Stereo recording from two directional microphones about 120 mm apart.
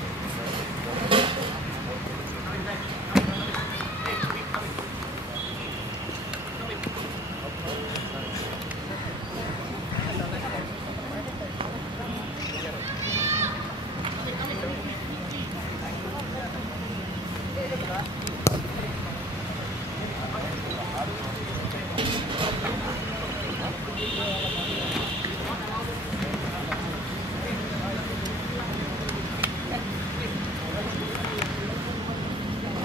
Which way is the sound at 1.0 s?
45° right (ahead or behind).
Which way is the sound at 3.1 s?
5° right (ahead or behind).